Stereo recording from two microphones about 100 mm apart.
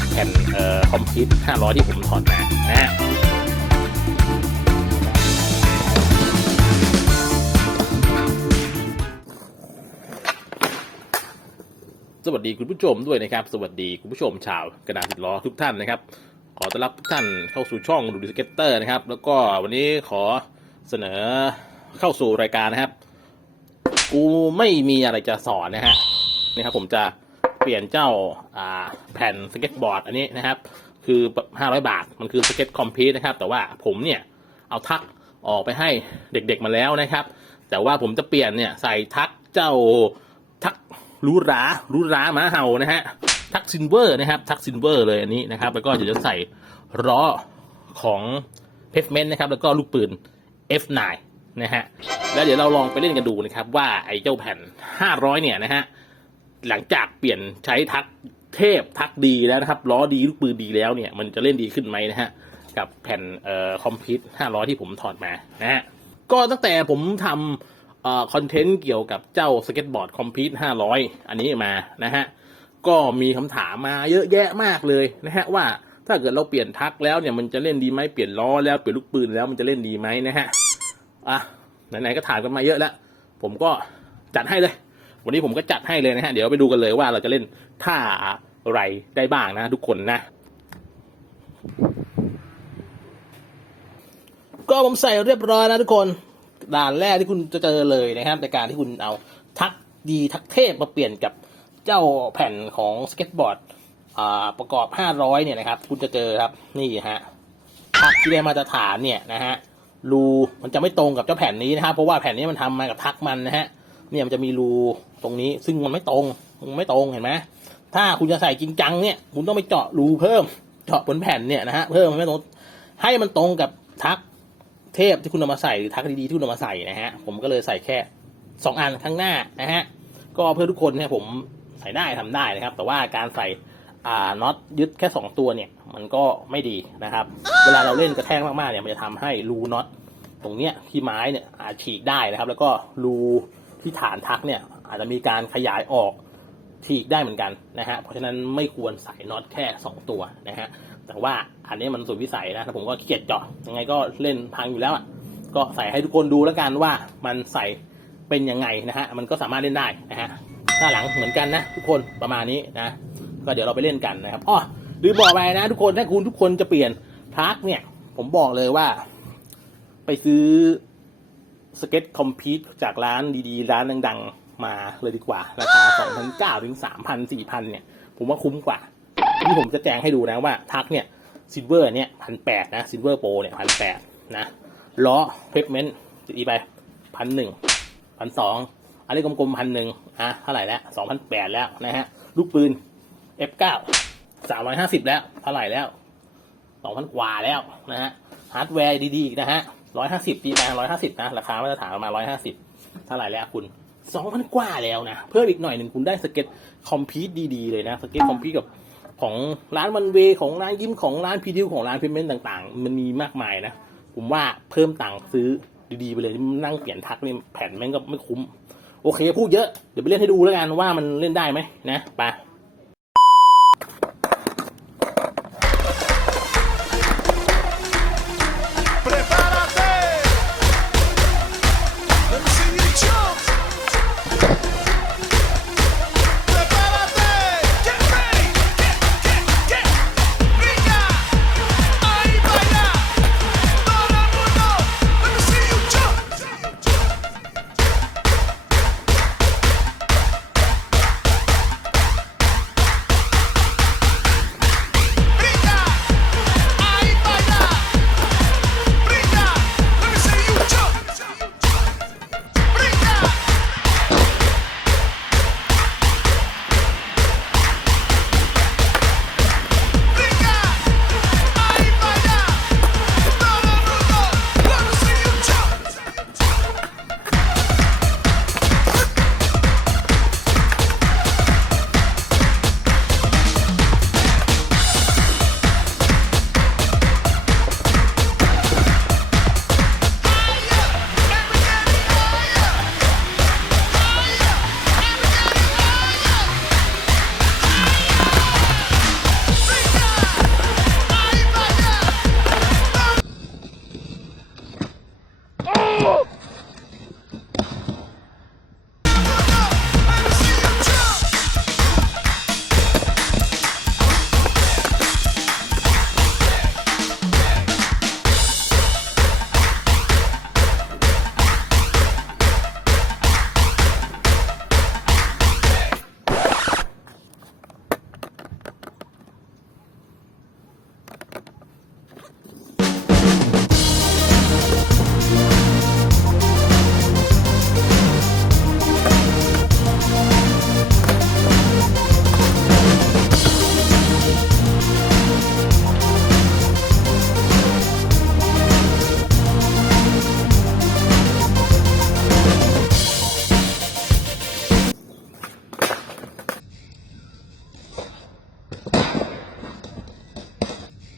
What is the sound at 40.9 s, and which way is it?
Speech, 25° right (ahead or behind).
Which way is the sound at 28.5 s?
20° right (ahead or behind).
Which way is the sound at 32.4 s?
Centre (ahead or behind).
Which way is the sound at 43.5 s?
15° right (ahead or behind).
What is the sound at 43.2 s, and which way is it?
Whip, centre (ahead or behind).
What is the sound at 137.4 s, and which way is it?
Speech, centre (ahead or behind).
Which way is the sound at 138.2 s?
25° right (ahead or behind).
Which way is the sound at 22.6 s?
Centre (ahead or behind).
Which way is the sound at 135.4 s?
20° right (ahead or behind).